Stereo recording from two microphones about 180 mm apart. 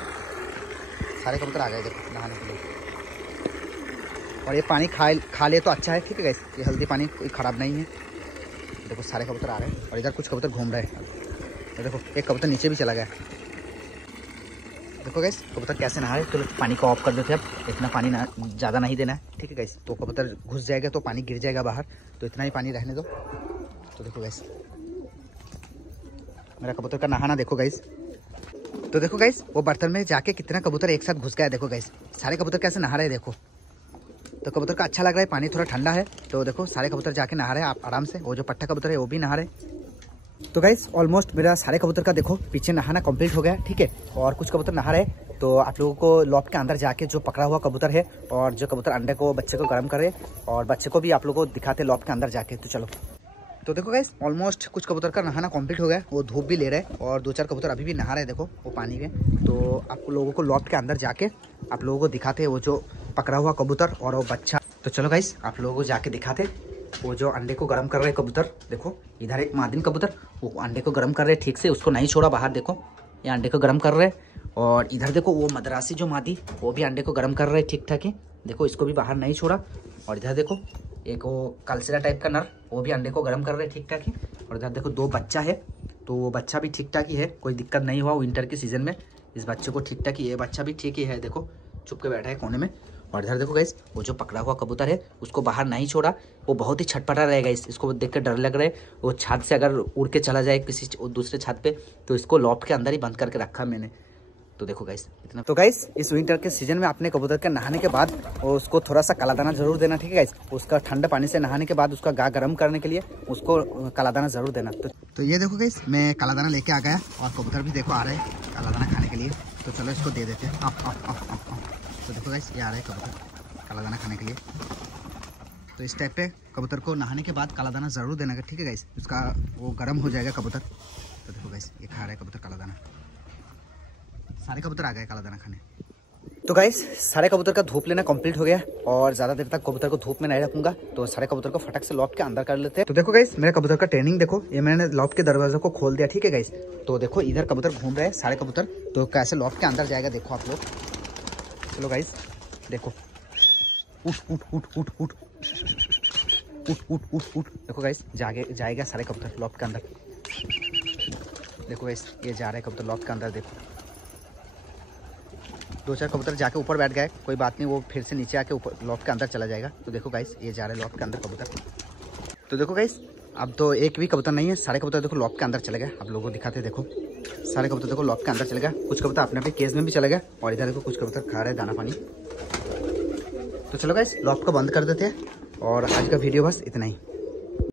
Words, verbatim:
सारे कबूतर आ गए इधर नहाने के लिए। और ये पानी खा खा ले तो अच्छा है, ठीक है गाइस, ये हल्दी पानी कोई ख़राब नहीं है। देखो सारे कबूतर आ रहे हैं और इधर कुछ कबूतर घूम रहे हैं। तो देखो एक कबूतर नीचे भी चला गया। देखो गाइस कबूतर कैसे नहा रहे। चलो पानी को ऑफ कर देते हैं। अब इतना पानी ना ज़्यादा नहीं देना है, ठीक है गाइस, तो कबूतर घुस जाएगा तो पानी गिर जाएगा बाहर, तो इतना ही पानी रहने दो। तो देखो गाइस मेरा कबूतर का नहाना देखो गाइस। तो देखो गाइस वो बर्तन में जाके कितना कबूतर एक साथ घुस गया। देखो गाइस सारे कबूतर कैसे नहा रहे हैं देखो। तो कबूतर का अच्छा लग रहा है, पानी थोड़ा ठंडा है, तो देखो सारे कबूतर जाके नहा रहे हैं आप आराम से। वो जो पट्टा कबूतर है वो भी नहा रहे। तो गाइस ऑलमोस्ट मेरा सारे कबूतर का देखो पीछे नहाना कंप्लीट हो गया, ठीक है। और कुछ कबूतर नहा रहे, तो आप लोगों को लॉफ्ट के अंदर जाके जो पकड़ा हुआ कबूतर है और जो कबूतर अंडे को बच्चे को गर्म करे और बच्चे को भी आप लोगों को दिखाते लॉफ्ट के अंदर जाके। तो चलो। तो देखो गाइस ऑलमोस्ट कुछ कबूतर का नहाना कंप्लीट हो गया, वो धूप भी ले रहे और दो चार कबूतर अभी भी नहा रहे देखो वो पानी में। तो आप लोगों को लॉफ्ट के अंदर जाके आप लोगों को दिखाते वो जो पकड़ा हुआ कबूतर और वो बच्चा। तो चलो गाइस आप लोगों को जाके दिखाते वो जो अंडे को गर्म कर रहे कबूतर। देखो इधर एक मादिन कबूतर वो अंडे को गर्म कर रहे ठीक से, उसको नहीं छोड़ा बाहर। देखो ये अंडे को गर्म कर रहे और इधर देखो वो मद्रासी जो मादी वो भी अंडे को गर्म कर रहे ठीक ठाक है। देखो इसको भी बाहर नहीं छोड़ा। और इधर देखो एक वो कलसेरा टाइप का नर वो भी अंडे को गर्म कर रहे ठीक ठाक है। और इधर देखो दो बच्चा है, तो वो बच्चा भी ठीक ठाक ही है, कोई दिक्कत नहीं हुआ विंटर के सीजन में इस बच्चे को, ठीक ठाक ही ये बच्चा भी ठीक ही है। देखो छुप के बैठा है कोने में। और इधर देखो गाइस वो जो पकड़ा हुआ कबूतर है उसको बाहर नहीं छोड़ा, वो बहुत ही छटपटा रहेगा। इस इसको देख कर डर लग रहा है, वो छत से अगर उड़ के चला जाए किसी दूसरे छत पे, तो इसको लॉफ्ट के अंदर ही बंद करके रखा मैंने। तो देखो गाइस इतना। तो गाइस इस विंटर के सीजन में अपने कबूतर के नहाने के बाद उसको थोड़ा सा काला दाना जरूर देना, ठीक है गाइस। उसका ठंडे पानी से नहाने के बाद उसका गा गर्म करने के लिए उसको काला दाना जरूर देना। तो, तो ये देखो गाइस मैं काला दाना लेके आ गया और कबूतर भी देखो आ रहे हैं काला दाना खाने के लिए। तो चलो इसको दे देते हैं। आप, आप, आप, आप, आप। तो देखो गाइस ये आ रहे हैं कबूतर काला दाना खाने के लिए। तो इस टाइप पे कबूतर को नहाने के बाद काला दाना जरूर देना, ठीक है गाइस, उसका वो गर्म हो जाएगा कबूतर। तो देखो गाइस ये खा रहा है कबूतर काला दाना, सारे कबूतर आ गए काला दाना खाने। तो गाइस सारे कबूतर का धूप लेना कंप्लीट हो गया और ज़्यादा देर तक कबूतर को धूप में नहीं रखूंगा, तो सारे कबूतर को फटक से लॉफ्ट के अंदर कर लेते हैं। तो देखो गाइस मेरे कबूतर का ट्रेनिंग देखो, ये मैंने लॉफ्ट के दरवाजे को खोल दिया, ठीक है गाइस। तो देखो इधर कबूतर घूम रहे हैं सारे कबूतर, तो कैसे लॉफ्ट के अंदर जाएगा देखो आप लोग। चलो गाइस देखो उठ उठ उठ उठ उठ उठ उठ उठ उठ देखो गाइस जागे जाएगा सारे कबूतर लॉफ्ट के अंदर। देखो गाइस ये जा रहे कबूतर लॉफ्ट के अंदर। देखो दो चार कबूतर जाके ऊपर बैठ गए, कोई बात नहीं, वो फिर से नीचे आके ऊपर लॉफ्ट के अंदर चला जाएगा। तो देखो गाइस ये जा रहे लॉफ्ट के अंदर कबूतर। तो देखो गाइस अब तो एक भी कबूतर नहीं है, सारे कबूतर देखो लॉफ्ट के अंदर चले गए। आप लोगों को दिखाते देखो सारे कबूतर देखो लॉफ्ट के अंदर चले गए। कुछ कबूतर अपने अपने केज में भी चले गए और इधर देखो कुछ कबूतर खा रहे दाना पानी। तो चलो गाइस लॉफ्ट को बंद कर देते हैं और आज का वीडियो बस इतना ही।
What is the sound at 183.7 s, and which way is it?
Speech, 10° left (ahead or behind).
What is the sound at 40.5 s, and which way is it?
Speech, 15° left (ahead or behind).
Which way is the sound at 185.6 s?
10° left (ahead or behind).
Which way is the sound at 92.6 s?
25° left (ahead or behind).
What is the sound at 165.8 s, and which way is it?
Speech, 5° left (ahead or behind).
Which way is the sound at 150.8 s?
40° left (ahead or behind).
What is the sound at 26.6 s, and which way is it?
Speech, 15° left (ahead or behind).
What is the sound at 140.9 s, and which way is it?
Speech, 5° left (ahead or behind).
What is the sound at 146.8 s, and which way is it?
Speech, centre (ahead or behind).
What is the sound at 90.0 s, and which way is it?
Speech, centre (ahead or behind).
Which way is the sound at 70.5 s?
15° left (ahead or behind).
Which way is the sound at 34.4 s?
10° left (ahead or behind).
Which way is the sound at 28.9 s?
10° left (ahead or behind).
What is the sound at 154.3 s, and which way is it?
Speech, 10° left (ahead or behind).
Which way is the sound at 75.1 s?
5° right (ahead or behind).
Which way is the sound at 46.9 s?
10° left (ahead or behind).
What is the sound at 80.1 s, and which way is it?
Speech, 5° left (ahead or behind).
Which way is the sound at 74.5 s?
25° left (ahead or behind).